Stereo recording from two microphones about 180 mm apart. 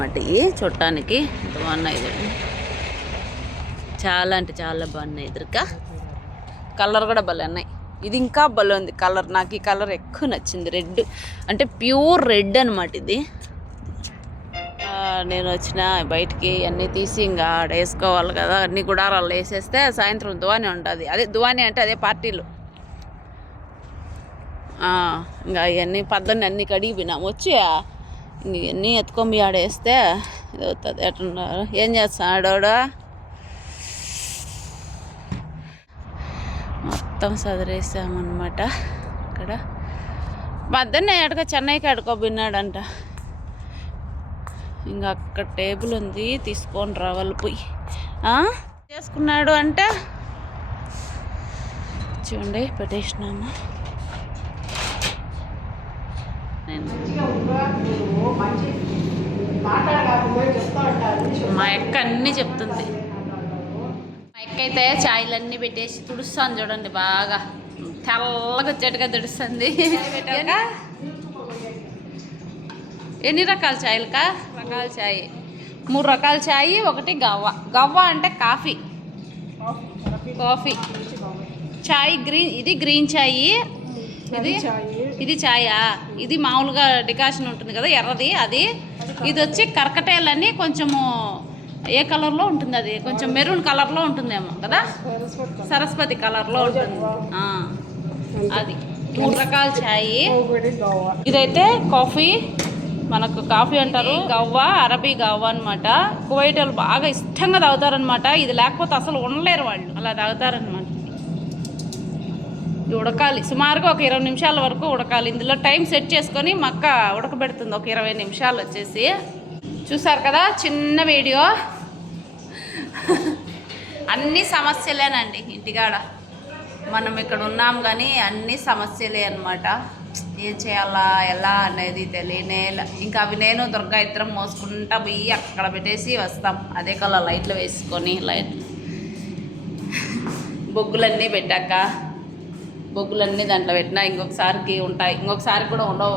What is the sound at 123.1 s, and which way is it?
A woman's voice, 10° right (ahead or behind).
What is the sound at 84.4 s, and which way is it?
A woman's voice, 5° right (ahead or behind).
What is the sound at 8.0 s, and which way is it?
Speech, 15° right (ahead or behind).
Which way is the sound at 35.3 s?
90° right.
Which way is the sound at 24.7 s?
10° right (ahead or behind).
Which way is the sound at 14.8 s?
10° right (ahead or behind).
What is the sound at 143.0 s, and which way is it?
A woman's voice, 25° right (ahead or behind).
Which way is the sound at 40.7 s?
5° right (ahead or behind).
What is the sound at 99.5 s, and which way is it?
A woman's voice, 5° left (ahead or behind).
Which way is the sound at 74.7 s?
15° right (ahead or behind).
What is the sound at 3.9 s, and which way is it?
Speech, centre (ahead or behind).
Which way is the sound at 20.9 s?
20° right (ahead or behind).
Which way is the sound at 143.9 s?
10° right (ahead or behind).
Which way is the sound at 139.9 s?
10° right (ahead or behind).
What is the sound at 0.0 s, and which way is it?
Speech, 15° right (ahead or behind).